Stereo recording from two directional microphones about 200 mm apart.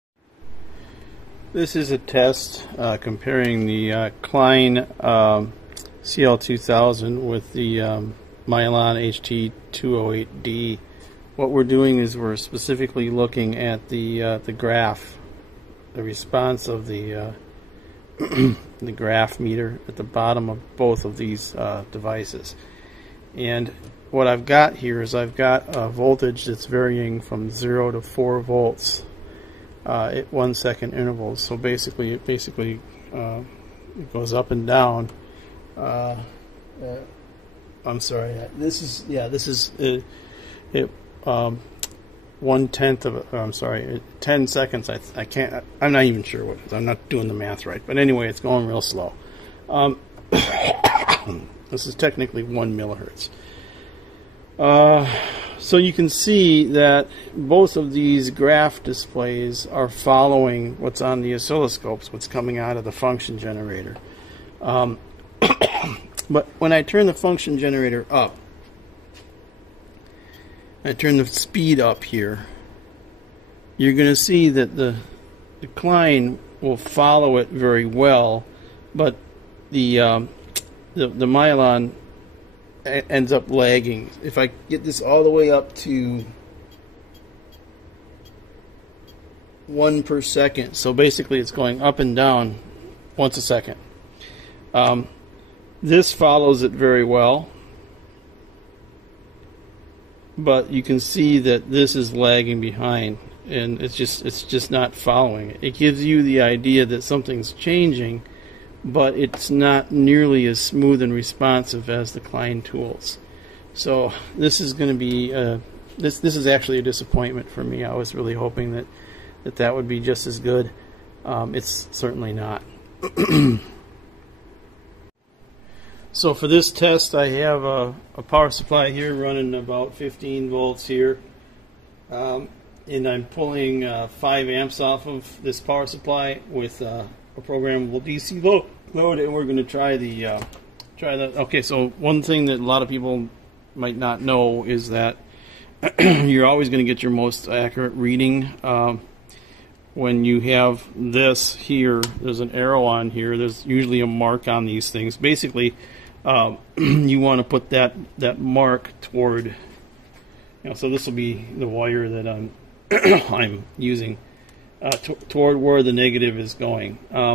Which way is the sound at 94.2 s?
35° right (ahead or behind).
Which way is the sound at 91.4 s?
25° right (ahead or behind).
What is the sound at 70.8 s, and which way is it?
Speech, 65° left (ahead or behind).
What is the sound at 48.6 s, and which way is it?
Speech, 20° right (ahead or behind).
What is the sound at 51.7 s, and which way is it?
Speech, 20° right (ahead or behind).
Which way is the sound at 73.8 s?
55° left (ahead or behind).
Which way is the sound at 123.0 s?
15° left (ahead or behind).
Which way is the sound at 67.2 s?
35° left (ahead or behind).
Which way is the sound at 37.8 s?
70° left (ahead or behind).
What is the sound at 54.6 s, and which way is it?
Speech, 35° right (ahead or behind).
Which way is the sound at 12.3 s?
5° right (ahead or behind).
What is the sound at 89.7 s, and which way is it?
Speech, 65° left (ahead or behind).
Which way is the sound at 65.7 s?
25° right (ahead or behind).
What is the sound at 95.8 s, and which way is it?
Speech, 35° right (ahead or behind).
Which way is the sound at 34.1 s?
25° left (ahead or behind).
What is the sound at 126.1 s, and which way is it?
Speech, 25° right (ahead or behind).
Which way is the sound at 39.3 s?
70° left (ahead or behind).